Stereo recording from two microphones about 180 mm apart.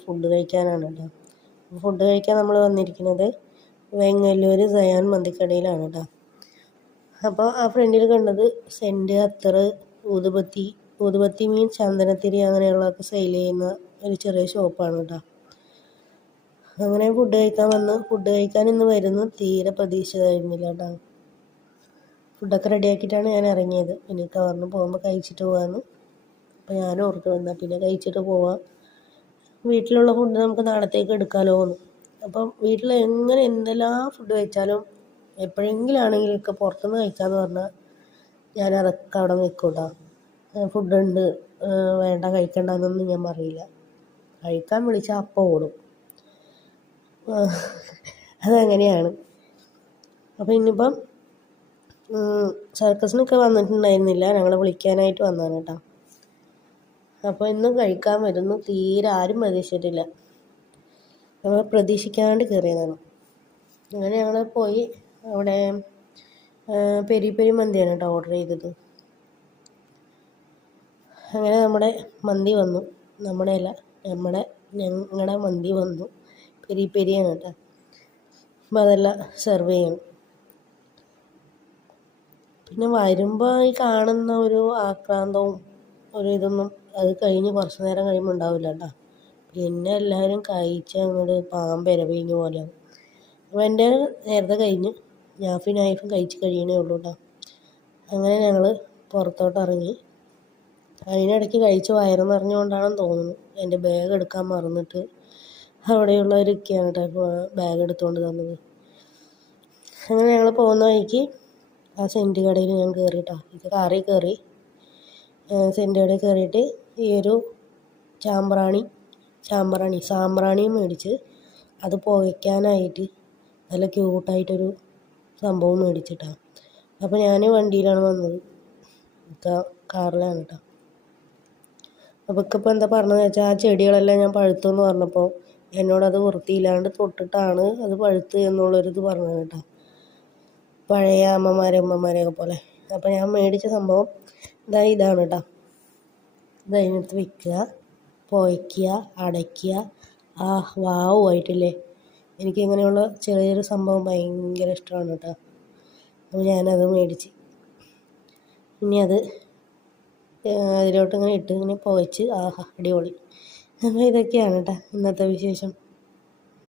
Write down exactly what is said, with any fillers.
Food കഴിക്കാനാണ് കേട്ടോ. Food കഴിക്കാൻ നമ്മൾ വന്നിരിക്കുന്നത് വെങ്ങല്ലൂർ സയാൻ മന്തിക്കടയിലാണ് കേട്ടോ. അപ്പോൾ ആ ഫ്രണ്ടിൽ കണ്ടത് സെൻറ്റ്, അത്തർ, ഊതുബത്തി ഊതുബത്തി മീൻ ചന്ദനത്തിരി അങ്ങനെയുള്ളതൊക്കെ സെയിൽ ചെയ്യുന്ന ഒരു ചെറിയ ഷോപ്പാണ് കേട്ടോ. അങ്ങനെ ഫുഡ് കഴിക്കാൻ വന്നു. ഫുഡ് കഴിക്കാൻ ഇന്ന് വരുന്നു തീരെ പ്രതീക്ഷിതമായിരുന്നില്ല കേട്ടോ. ഫുഡൊക്കെ റെഡിയാക്കിയിട്ടാണ് ഞാൻ ഇറങ്ങിയത്. പിന്നെ കവർന്ന് പോകുമ്പോൾ കഴിച്ചിട്ട് പോകാമെന്ന്. അപ്പോൾ ഞാൻ ഓർത്ത് വന്നാൽ പിന്നെ കഴിച്ചിട്ട് പോവാം, വീട്ടിലുള്ള ഫുഡ് നമുക്ക് നാളത്തേക്ക് എടുക്കാമല്ലോ എന്ന്. അപ്പം വീട്ടിൽ എങ്ങനെ എന്തെല്ലാം ഫുഡ് കഴിച്ചാലും എപ്പോഴെങ്കിലും ആണെങ്കിലൊക്കെ പുറത്തുനിന്ന് കഴിക്കാമെന്ന് പറഞ്ഞാൽ ഞാൻ അതൊക്കെ അവിടെ വെക്കും കേട്ടോ. ഫുഡുണ്ട് വേണ്ട കഴിക്കണ്ടെന്നൊന്നും ഞാൻ പറയില്ല. കഴിക്കാൻ വിളിച്ചാൽ അപ്പം ഓടും, അതങ്ങനെയാണ്. അപ്പം ഇന്നിപ്പം സർക്കസിനൊക്കെ വന്നിട്ടുണ്ടായിരുന്നില്ല, ഞങ്ങളെ വിളിക്കാനായിട്ട് വന്നതാണ് കേട്ടോ. അപ്പോൾ ഇന്നും കഴിക്കാൻ വരുന്നു. തീരെ ആരും പ്രതീക്ഷിച്ചിട്ടില്ല, നമ്മൾ പ്രതീക്ഷിക്കാണ്ട് കയറിയതാണ്. അങ്ങനെ ഞങ്ങൾ പോയി. അവിടെ പെരി പെരി മന്തിയാണ് കേട്ടോ ഓർഡർ ചെയ്തത്. അങ്ങനെ നമ്മുടെ മന്തി വന്നു. നമ്മുടെ അല്ല, നമ്മുടെ ഞങ്ങളുടെ മന്തി വന്നു. പെരി പെരിയാണ് കേട്ടോ. അപ്പോൾ അതെല്ലാം സെർവ് ചെയ്യണം. പിന്നെ വരുമ്പോൾ ഈ കാണുന്ന ഒരു ആക്രാന്തവും ഒരു ഇതൊന്നും അത് കഴിഞ്ഞ് കുറച്ച് നേരം കഴിയുമ്പോൾ ഉണ്ടാവില്ല കേട്ടോ. പിന്നെ എല്ലാവരും കഴിച്ച് അങ്ങോട്ട് പാമ്പെരപിഞ്ഞ പോലെ. അപ്പോൾ എൻ്റെ നേരത്തെ കഴിഞ്ഞ് ഞാഫി നൈഫും കഴിച്ച് കഴിയണേ ഉള്ളൂ കേട്ടോ. അങ്ങനെ ഞങ്ങൾ പുറത്തോട്ട് ഇറങ്ങി. അതിനിടയ്ക്ക് കഴിച്ച് വയറ് നിറഞ്ഞുകൊണ്ടാണെന്ന് തോന്നുന്നു എൻ്റെ ബാഗ് എടുക്കാൻ മറന്നിട്ട് അവിടെയുള്ളവരൊക്കെയാണ് കേട്ടോ ബാഗ് എടുത്തുകൊണ്ട് തന്നത്. അങ്ങനെ ഞങ്ങൾ പോകുന്ന വഴിക്ക് ആ സെൻറ്റ് കടയിൽ ഞാൻ കയറി കേട്ടോ. ഇത് കാറിൽ കയറി സെൻറ്റ് കടയിൽ കയറിയിട്ട് ഈ ഒരു ചാമ്പ്രാണി ചാമ്പ്രാണി സാമ്പ്രാണിയും മേടിച്ച് അത് പുകയ്ക്കാനായിട്ട് നല്ല ക്യൂട്ടായിട്ടൊരു സംഭവം മേടിച്ചിട്ടാണ്. അപ്പോൾ ഞാൻ വണ്ടിയിലാണ് വന്നത്, കാറിലാണ് കേട്ടോ. അപ്പോൾ ഇപ്പോൾ എന്താ പറഞ്ഞതെന്ന് വെച്ചാൽ ആ ചെടികളെല്ലാം ഞാൻ പഴുത്തു എന്ന് പറഞ്ഞപ്പോൾ എന്നോടത് വൃത്തിയില്ലാണ്ട് തൊട്ടിട്ടാണ് അത് പഴുത്ത് എന്നുള്ളൊരിത് പറഞ്ഞത് കേട്ടോ, പഴയ അമ്മമാരെ അമ്മമാരെയൊക്കെ പോലെ. അപ്പോൾ ഞാൻ മേടിച്ച സംഭവം ഇതാ ഇതാണ് കേട്ടോ. ഇത് അതിനകത്ത് വെക്കുക, പുകയ്ക്കുക, അടയ്ക്കുക. ആ വാവ് ആയിട്ടില്ലേ, എനിക്കിങ്ങനെയുള്ള ചെറിയൊരു സംഭവം ഭയങ്കര ഇഷ്ടമാണ് കേട്ടോ. അപ്പോൾ ഞാനത് മേടിച്ച് ഇനി അത് അതിലോട്ട് ഇങ്ങനെ ഇട്ട് ഇങ്ങനെ പുകച്ച് ആഹാ അടിപൊളി. അപ്പോൾ ഇതൊക്കെയാണ് കേട്ടോ ഇന്നത്തെ വിശേഷം.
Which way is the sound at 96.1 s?
25° left (ahead or behind).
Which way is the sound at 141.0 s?
25° left (ahead or behind).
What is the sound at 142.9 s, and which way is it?
Speech, 20° left (ahead or behind).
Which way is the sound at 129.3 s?
25° left (ahead or behind).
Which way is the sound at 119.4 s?
30° left (ahead or behind).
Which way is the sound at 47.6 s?
20° left (ahead or behind).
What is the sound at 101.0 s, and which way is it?
Speech, 30° left (ahead or behind).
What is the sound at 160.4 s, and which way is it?
Speech, 30° left (ahead or behind).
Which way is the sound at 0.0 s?
30° left (ahead or behind).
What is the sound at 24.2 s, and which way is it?
Speech, 25° left (ahead or behind).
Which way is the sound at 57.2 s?
20° left (ahead or behind).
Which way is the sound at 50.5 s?
25° left (ahead or behind).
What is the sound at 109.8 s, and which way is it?
Speech, 30° left (ahead or behind).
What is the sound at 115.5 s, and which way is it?
Speech, 25° left (ahead or behind).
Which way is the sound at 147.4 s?
30° left (ahead or behind).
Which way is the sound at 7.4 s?
20° left (ahead or behind).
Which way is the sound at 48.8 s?
20° left (ahead or behind).